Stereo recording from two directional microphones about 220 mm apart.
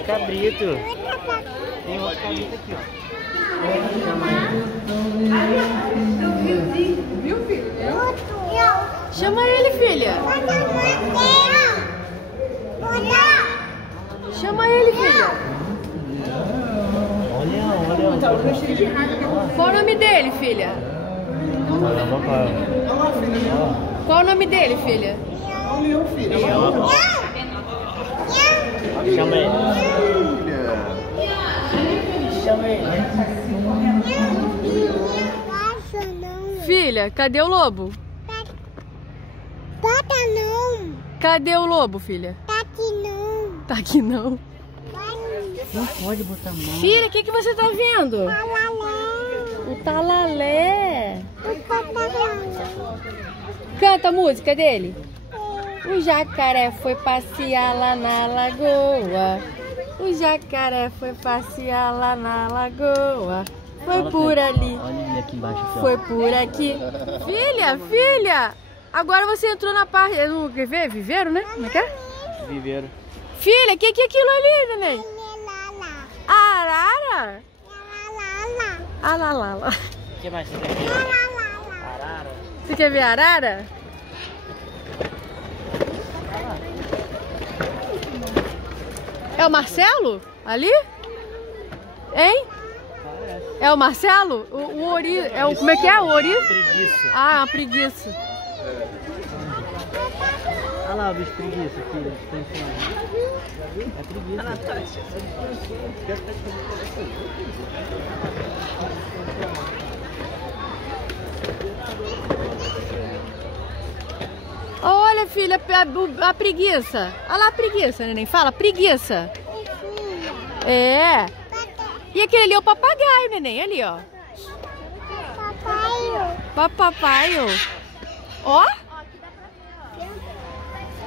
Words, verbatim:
Cabrito. Tem outro cabrito aqui, ó. Viu, filho? Chama ele, filha. Chama ele, filha. Olha, olha. Qual o nome dele, filha? Qual o nome dele, filha? Leão, filha. Leão. Chama ele. Chama ele. Filha, cadê o lobo? Tata não. Cadê o lobo, filha? Tá aqui não. Tá aqui não. Não pode botar a mão. Filha, o que, que você tá vendo? Talalé. O talalé. O talalé. Canta a música dele. O jacaré foi passear lá na lagoa. O jacaré foi passear lá na lagoa. Foi por ali. Olha aqui embaixo. Foi por aqui. Filha, filha. Agora você entrou na parte... No viveiro, né? Como é que é? Viveiro. Filha, o que, que é aquilo ali, neném? Arara? Alalala. O que mais você quer ver? Arara. Você quer ver arara? É o Marcelo? Ali? Hein? É o Marcelo? O, o ori... É o... Como é que é? O ori? Preguiça. Ah, uma preguiça. Olha lá o bicho preguiça, filha. É preguiça. Olha, filha, a, a preguiça. Olha lá a preguiça, neném. Fala, preguiça. É. E aquele ali é o papagaio, neném. Ali, ó. Papaio. Papaio. Ó.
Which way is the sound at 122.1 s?
25° left (ahead or behind).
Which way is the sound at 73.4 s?
25° left (ahead or behind).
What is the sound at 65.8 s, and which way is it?
A woman's voice, 15° left (ahead or behind).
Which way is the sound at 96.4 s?
30° right (ahead or behind).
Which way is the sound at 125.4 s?
5° left (ahead or behind).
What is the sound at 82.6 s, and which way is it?
A woman's voice, 15° left (ahead or behind).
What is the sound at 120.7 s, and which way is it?
Speech, 20° left (ahead or behind).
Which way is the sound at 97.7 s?
45° right (ahead or behind).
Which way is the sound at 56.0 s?
15° left (ahead or behind).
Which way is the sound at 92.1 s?
15° left (ahead or behind).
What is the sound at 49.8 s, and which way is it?
A woman's voice, 20° left (ahead or behind).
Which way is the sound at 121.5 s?
45° left (ahead or behind).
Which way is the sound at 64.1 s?
10° left (ahead or behind).